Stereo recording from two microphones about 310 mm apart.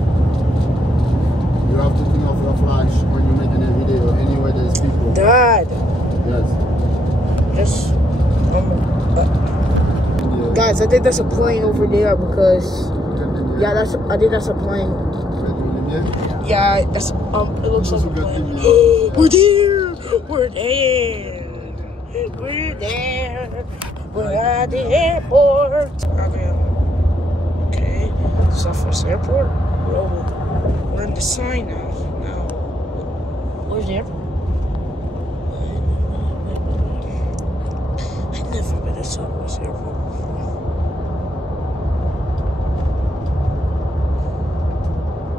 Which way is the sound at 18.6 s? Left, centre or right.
Centre.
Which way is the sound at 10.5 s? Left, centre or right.
Centre.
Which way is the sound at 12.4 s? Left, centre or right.
Centre.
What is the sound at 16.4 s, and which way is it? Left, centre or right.
Speech, centre.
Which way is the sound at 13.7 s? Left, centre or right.
Centre.